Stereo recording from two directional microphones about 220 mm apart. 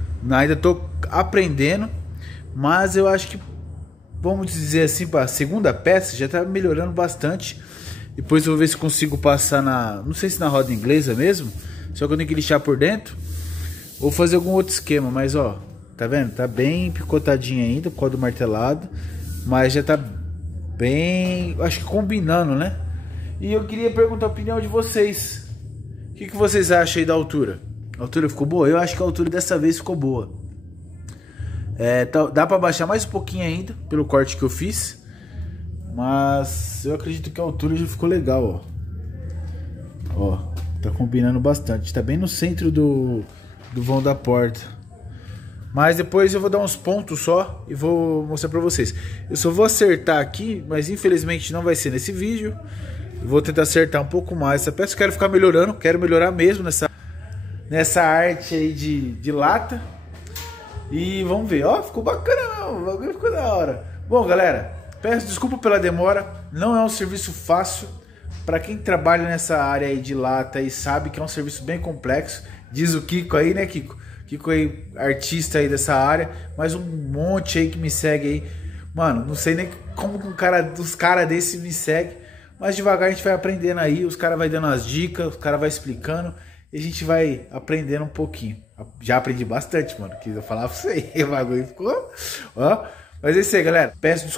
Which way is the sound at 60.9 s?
5° left (ahead or behind).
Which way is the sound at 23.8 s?
10° left (ahead or behind).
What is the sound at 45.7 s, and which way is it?
A man's voice, 10° left (ahead or behind).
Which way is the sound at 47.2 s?
5° left (ahead or behind).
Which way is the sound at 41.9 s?
20° left (ahead or behind).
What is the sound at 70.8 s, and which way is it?
Speech, 5° left (ahead or behind).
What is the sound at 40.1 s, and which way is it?
Speech, 20° left (ahead or behind).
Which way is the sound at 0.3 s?
Centre (ahead or behind).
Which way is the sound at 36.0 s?
5° left (ahead or behind).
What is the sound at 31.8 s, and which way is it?
A man's voice, centre (ahead or behind).